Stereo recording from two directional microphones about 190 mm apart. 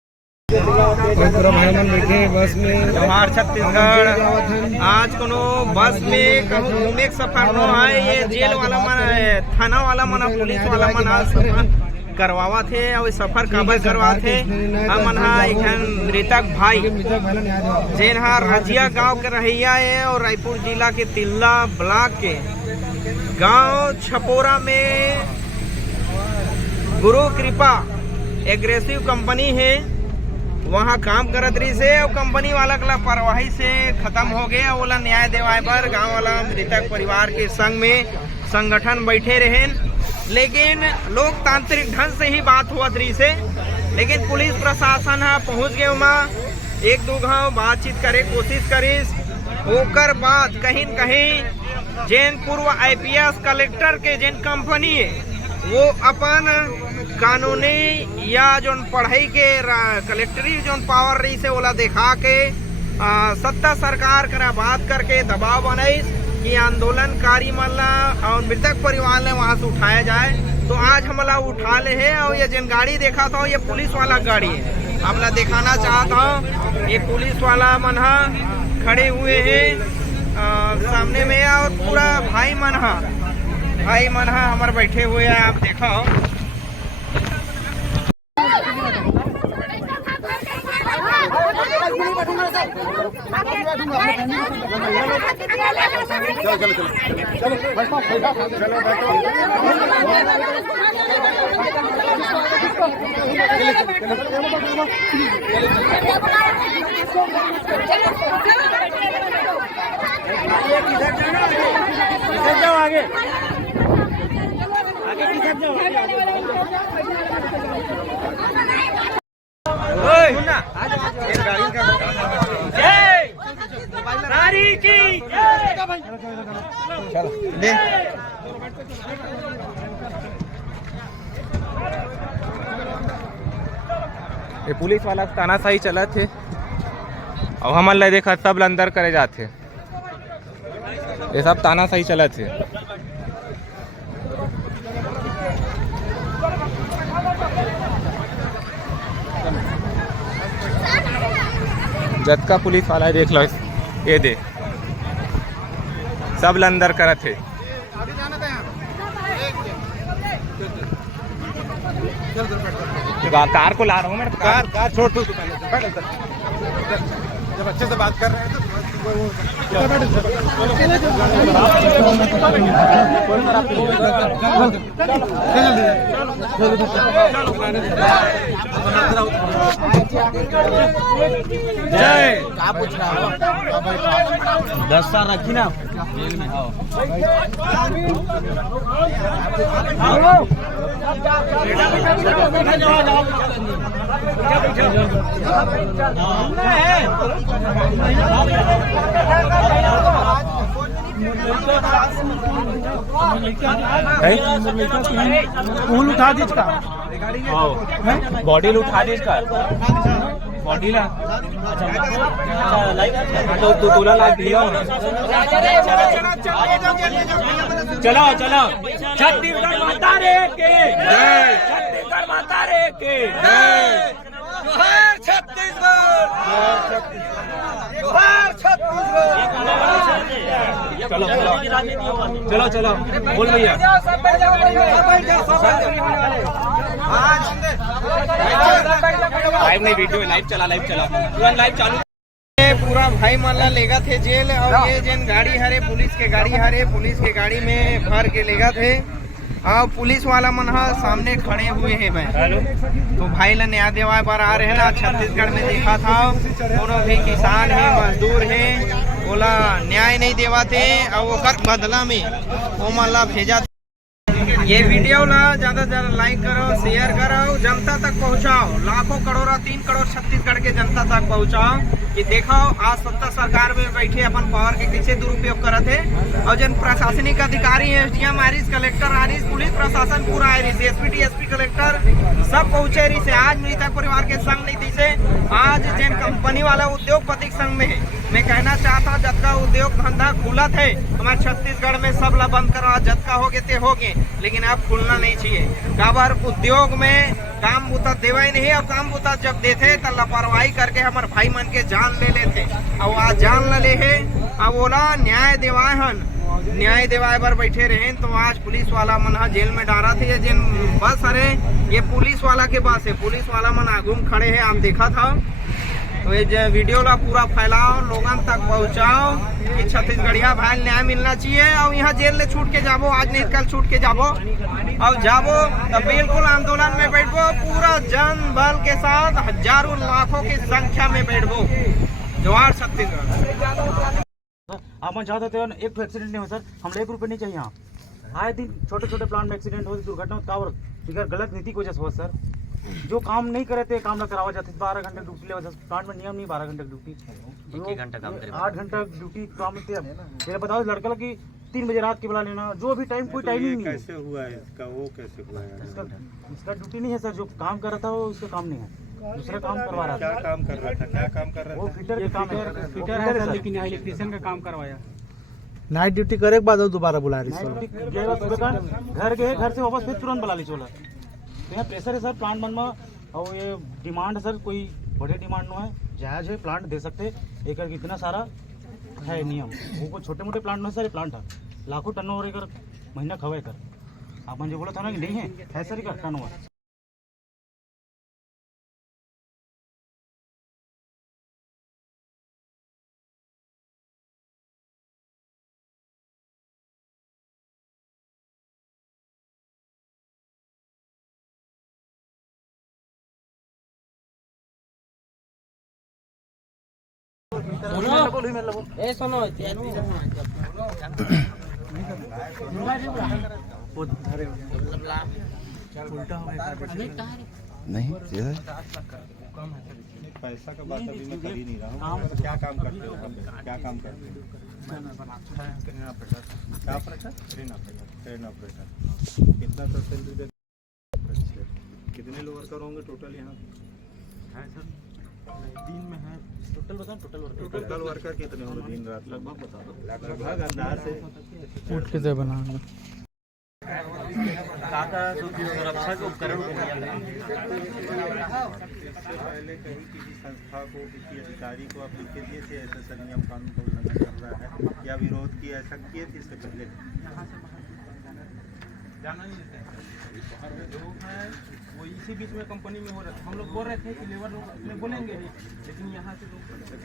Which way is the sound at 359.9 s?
Centre (ahead or behind).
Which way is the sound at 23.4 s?
10° left (ahead or behind).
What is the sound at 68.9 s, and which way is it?
Speech, 20° left (ahead or behind).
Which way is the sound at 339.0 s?
25° left (ahead or behind).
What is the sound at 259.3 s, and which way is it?
Speech, 5° left (ahead or behind).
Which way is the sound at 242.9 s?
15° left (ahead or behind).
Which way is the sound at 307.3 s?
10° left (ahead or behind).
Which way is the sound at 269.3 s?
Centre (ahead or behind).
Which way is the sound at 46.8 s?
10° left (ahead or behind).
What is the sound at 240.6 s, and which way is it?
A man's voice, 20° left (ahead or behind).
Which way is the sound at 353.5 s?
Centre (ahead or behind).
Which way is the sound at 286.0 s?
15° left (ahead or behind).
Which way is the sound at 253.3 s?
5° left (ahead or behind).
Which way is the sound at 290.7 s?
10° left (ahead or behind).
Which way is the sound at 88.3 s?
25° right (ahead or behind).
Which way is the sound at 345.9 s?
15° left (ahead or behind).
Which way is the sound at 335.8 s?
15° left (ahead or behind).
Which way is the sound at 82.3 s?
15° left (ahead or behind).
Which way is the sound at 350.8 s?
15° left (ahead or behind).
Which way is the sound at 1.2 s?
45° left (ahead or behind).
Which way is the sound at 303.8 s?
15° left (ahead or behind).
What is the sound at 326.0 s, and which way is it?
Speech, 10° left (ahead or behind).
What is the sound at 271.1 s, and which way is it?
Speech, 5° left (ahead or behind).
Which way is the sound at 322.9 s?
5° left (ahead or behind).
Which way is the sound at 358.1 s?
Centre (ahead or behind).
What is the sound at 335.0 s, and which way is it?
Speech, 5° left (ahead or behind).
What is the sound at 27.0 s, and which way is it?
Speech, 10° left (ahead or behind).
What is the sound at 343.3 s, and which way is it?
Speech, 15° left (ahead or behind).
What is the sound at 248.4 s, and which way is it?
Speech, 15° left (ahead or behind).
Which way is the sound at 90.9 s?
5° right (ahead or behind).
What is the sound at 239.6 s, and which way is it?
Speech, 15° left (ahead or behind).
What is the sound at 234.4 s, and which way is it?
Speech, 35° right (ahead or behind).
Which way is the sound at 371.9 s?
20° left (ahead or behind).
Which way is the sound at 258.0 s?
10° left (ahead or behind).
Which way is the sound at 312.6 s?
10° left (ahead or behind).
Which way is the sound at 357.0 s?
15° left (ahead or behind).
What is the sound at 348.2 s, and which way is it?
Speech, 20° left (ahead or behind).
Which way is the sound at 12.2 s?
10° left (ahead or behind).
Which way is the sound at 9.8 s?
10° left (ahead or behind).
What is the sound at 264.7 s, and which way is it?
Speech, 5° left (ahead or behind).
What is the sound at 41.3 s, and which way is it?
Speech, centre (ahead or behind).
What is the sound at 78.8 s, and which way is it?
Speech, 10° left (ahead or behind).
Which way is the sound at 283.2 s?
5° left (ahead or behind).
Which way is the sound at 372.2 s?
30° left (ahead or behind).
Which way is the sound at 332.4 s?
5° left (ahead or behind).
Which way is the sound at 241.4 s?
35° left (ahead or behind).